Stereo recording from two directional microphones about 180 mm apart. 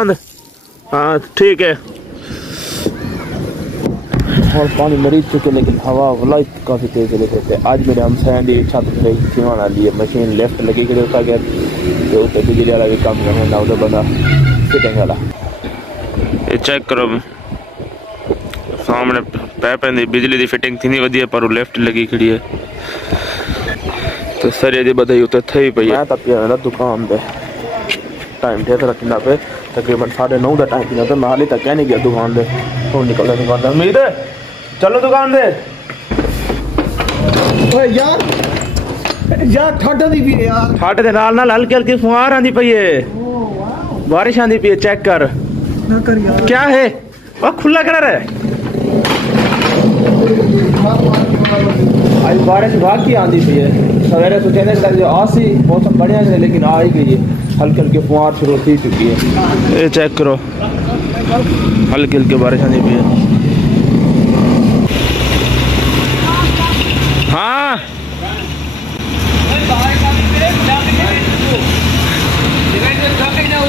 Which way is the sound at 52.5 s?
15° right (ahead or behind).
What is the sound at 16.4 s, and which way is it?
Speech, 5° right (ahead or behind).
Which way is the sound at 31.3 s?
20° right (ahead or behind).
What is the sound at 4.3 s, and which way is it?
Speech, 15° right (ahead or behind).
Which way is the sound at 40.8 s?
10° left (ahead or behind).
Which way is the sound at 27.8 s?
Centre (ahead or behind).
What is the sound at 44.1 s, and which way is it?
Speech, 10° left (ahead or behind).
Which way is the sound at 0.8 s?
10° left (ahead or behind).